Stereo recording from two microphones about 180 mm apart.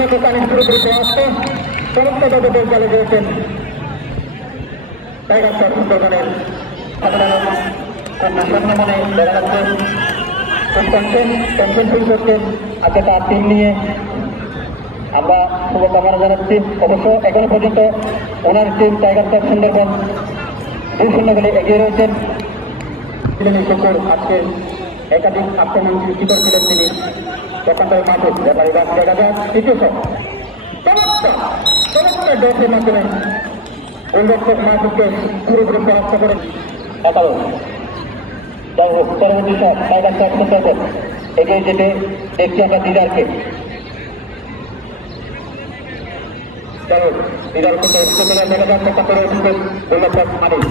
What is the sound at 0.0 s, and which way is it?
Speech, 90° right.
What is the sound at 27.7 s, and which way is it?
Speech, 85° right.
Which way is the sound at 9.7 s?
40° left (ahead or behind).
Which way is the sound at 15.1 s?
50° right (ahead or behind).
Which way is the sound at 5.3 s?
90° right.